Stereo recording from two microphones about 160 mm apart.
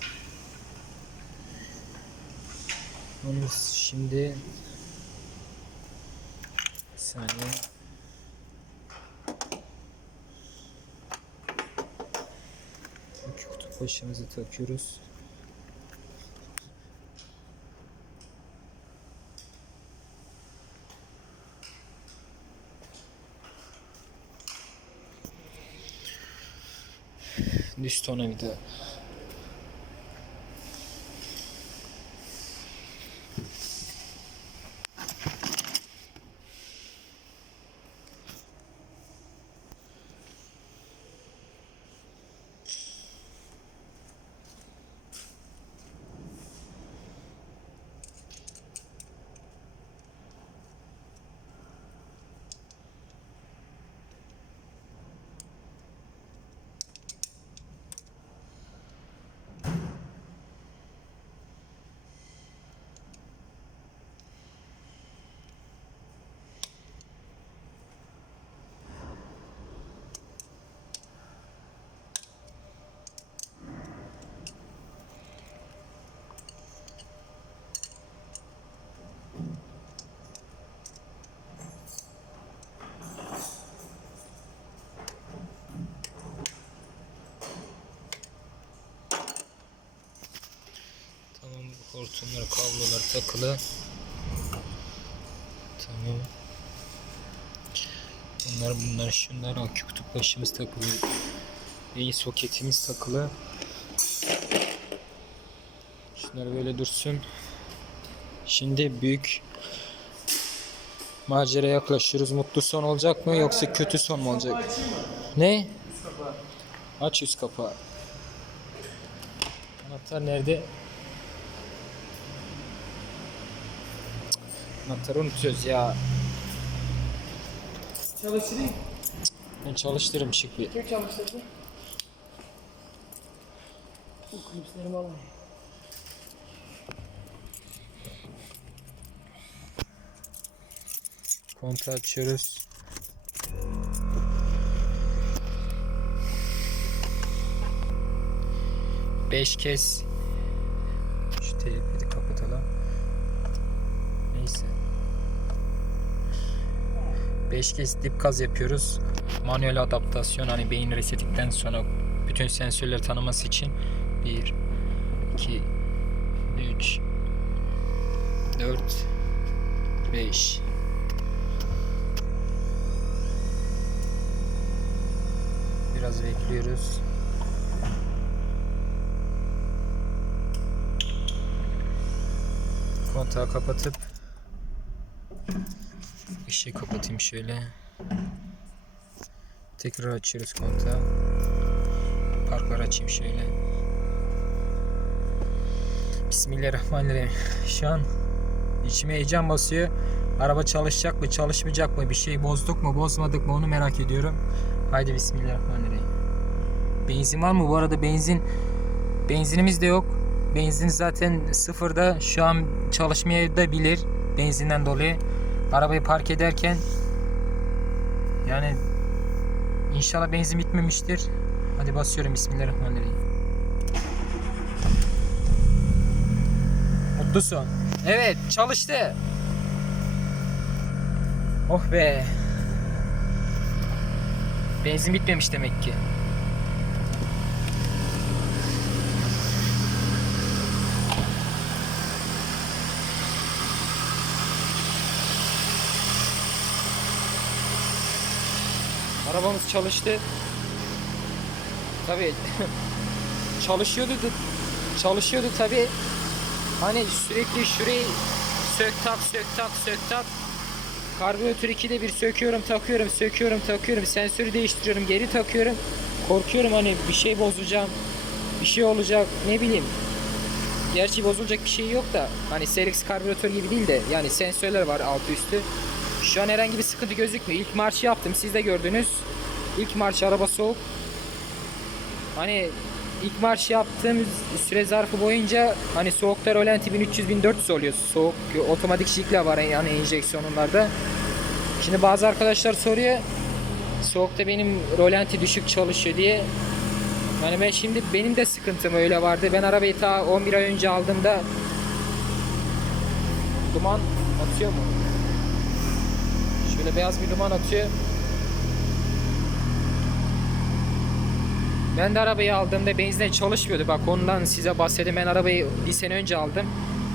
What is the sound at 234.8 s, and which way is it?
Speech, 10° left (ahead or behind).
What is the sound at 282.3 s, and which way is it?
Speech, 15° left (ahead or behind).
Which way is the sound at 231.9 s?
15° right (ahead or behind).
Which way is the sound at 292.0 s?
15° left (ahead or behind).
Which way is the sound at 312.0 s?
10° left (ahead or behind).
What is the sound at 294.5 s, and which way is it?
Speech, 30° left (ahead or behind).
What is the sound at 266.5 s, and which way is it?
Speech, 35° left (ahead or behind).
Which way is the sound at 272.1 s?
25° left (ahead or behind).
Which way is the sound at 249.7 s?
10° left (ahead or behind).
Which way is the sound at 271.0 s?
35° left (ahead or behind).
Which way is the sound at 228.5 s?
10° left (ahead or behind).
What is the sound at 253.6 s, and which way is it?
Speech, 15° left (ahead or behind).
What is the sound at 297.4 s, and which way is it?
Speech, 30° left (ahead or behind).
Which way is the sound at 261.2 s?
15° left (ahead or behind).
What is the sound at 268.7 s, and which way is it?
Speech, 30° left (ahead or behind).